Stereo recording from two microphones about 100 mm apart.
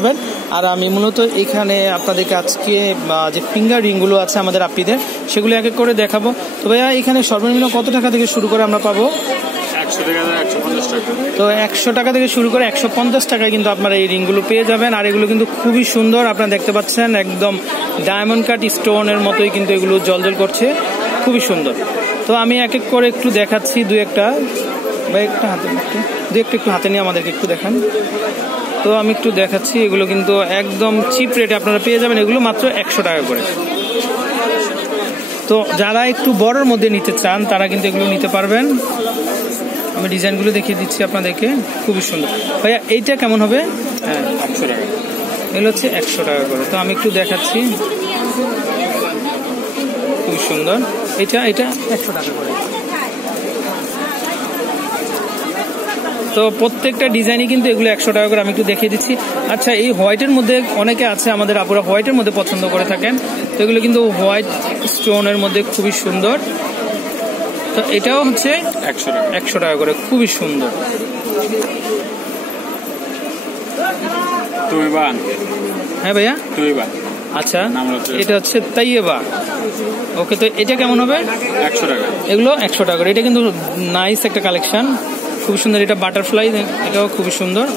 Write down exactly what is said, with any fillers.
আর আমি মূলত এখানে আপনাদেরকে আজকে যে ফিঙ্গার রিংগুলো আছে আমাদের আপ্পিদের সেগুলো এক এক করে দেখাবো। তো ভাইয়া এখানে সর্বনিম্ন কত টাকা থেকে শুরু করে আমরা পাবো? তো একশো টাকা থেকে শুরু করে একশো পঞ্চাশ টাকায় কিন্তু আপনারা এই রিংগুলো পেয়ে যাবেন। আর এগুলো কিন্তু খুবই সুন্দর, আপনারা দেখতে পাচ্ছেন একদম ডায়মন্ড কাট স্টোনের মতোই কিন্তু এগুলো জলজল করছে, খুবই সুন্দর। তো আমি এক এক করে একটু দেখাচ্ছি দুই একটা, ভাই একটা হাতে দু একটা একটু হাতে নিয়ে আমাদেরকে একটু দেখান। তো আমি একটু দেখাচ্ছি, এগুলো কিন্তু একদম চিপ রেটে আপনারা পেয়ে যাবেন, এগুলো মাত্র একশো টাকা করে। তো যারা একটু বড়র মধ্যে নিতে চান তারা কিন্তু এগুলো নিতে পারবেন। আমি ডিজাইনগুলো দেখিয়ে দিচ্ছি আপনাদেরকে, খুবই সুন্দর। ভাইয়া এইটা কেমন হবে? হ্যাঁ একশো টাকা, এগুলো হচ্ছে একশো টাকা করে। তো আমি একটু দেখাচ্ছি, খুব সুন্দর। এটা এটা একশো টাকা করে। তো প্রত্যেকটা ডিজাইনই কিন্তু এগুলো একশো টাকা করে, আমি একটু দেখিয়ে দিচ্ছি। আচ্ছা, এই হোয়াইটের মধ্যে অনেকে আছে আমাদের আপুরা হোয়াইটের মধ্যে পছন্দ করে থাকেন, তো এগুলো কিন্তু হোয়াইট স্টোনের মধ্যে খুবই সুন্দর। তো এটাও হচ্ছে একশো টাকা একশো টাকা করে, খুবই সুন্দর। হ্যাঁ ভাইয়া, আচ্ছা এটা হচ্ছে তাইয়েবা। ওকে, তো এটা কেমন হবে? একশো টাকা, এগুলো একশো টাকা করে। এটা কিন্তু নাইস একটা কালেকশন, খুব সুন্দর। এটা বাটারফ্লাই, এটাও খুবই সুন্দর।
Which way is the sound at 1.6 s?
30° right (ahead or behind).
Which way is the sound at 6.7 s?
20° right (ahead or behind).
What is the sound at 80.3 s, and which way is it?
Speech, 10° right (ahead or behind).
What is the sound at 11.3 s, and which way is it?
Speech, 30° right (ahead or behind).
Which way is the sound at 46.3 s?
25° right (ahead or behind).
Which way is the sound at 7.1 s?
40° right (ahead or behind).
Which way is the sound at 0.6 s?
55° right (ahead or behind).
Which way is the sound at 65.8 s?
Centre (ahead or behind).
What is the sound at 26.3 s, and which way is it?
Speech, 25° right (ahead or behind).